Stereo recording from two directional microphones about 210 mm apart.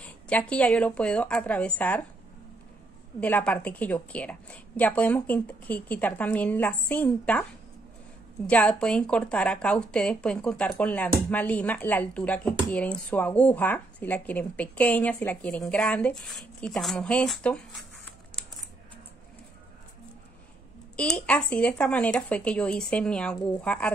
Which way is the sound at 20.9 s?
5° left (ahead or behind).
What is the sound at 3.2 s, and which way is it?
Speech, 5° left (ahead or behind).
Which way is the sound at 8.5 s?
5° left (ahead or behind).